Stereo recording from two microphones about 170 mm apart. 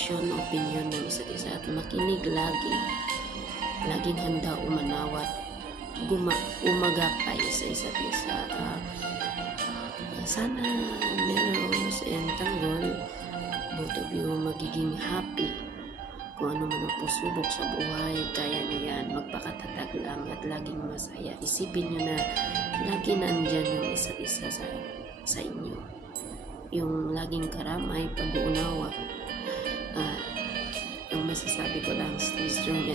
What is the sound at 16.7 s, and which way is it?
Music, 55° right (ahead or behind).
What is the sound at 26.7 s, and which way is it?
Music, 10° left (ahead or behind).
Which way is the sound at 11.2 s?
55° right (ahead or behind).